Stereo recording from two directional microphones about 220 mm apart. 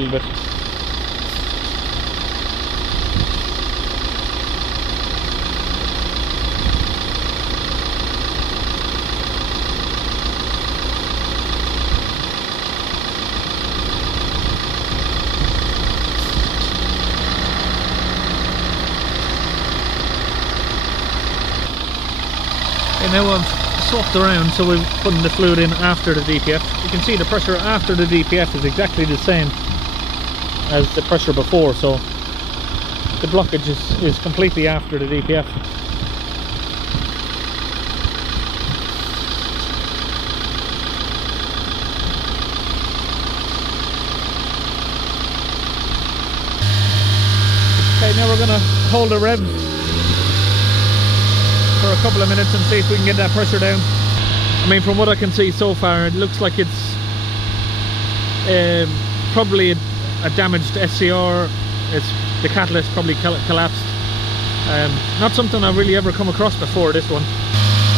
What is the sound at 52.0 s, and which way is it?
Speech, 15° right (ahead or behind).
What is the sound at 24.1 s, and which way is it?
Speech, 10° right (ahead or behind).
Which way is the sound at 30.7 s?
15° right (ahead or behind).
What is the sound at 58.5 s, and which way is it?
Speech, 15° right (ahead or behind).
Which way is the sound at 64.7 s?
15° right (ahead or behind).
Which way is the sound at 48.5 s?
10° right (ahead or behind).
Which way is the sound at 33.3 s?
15° right (ahead or behind).